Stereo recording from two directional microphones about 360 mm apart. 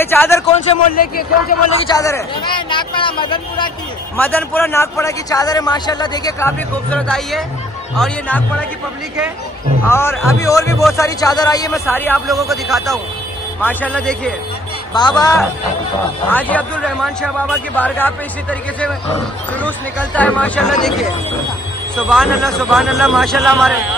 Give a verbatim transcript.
ये चादर कौन से मोहल्ले की कौन से मोहल्ले की चादर है? नागपड़ा मदनपुरा की है। मदनपुरा नागपड़ा की चादर है माशाल्लाह। देखिए काफी खूबसूरत आई है और ये नागपड़ा की पब्लिक है। और अभी और भी बहुत सारी चादर आई है, मैं सारी आप लोगों को दिखाता हूँ माशाल्लाह। देखिए बाबा हाजी अब्दुल रहमान शाह बाबा की बारगाह पे इसी तरीके से जुलूस निकलता है माशाल्लाह। देखिए सुभान अल्लाह सुभान अल्लाह माशाल्लाह। हमारे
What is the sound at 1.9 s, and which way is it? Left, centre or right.
A man's voice, centre.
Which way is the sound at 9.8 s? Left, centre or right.
Centre.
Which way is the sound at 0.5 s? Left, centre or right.
Left.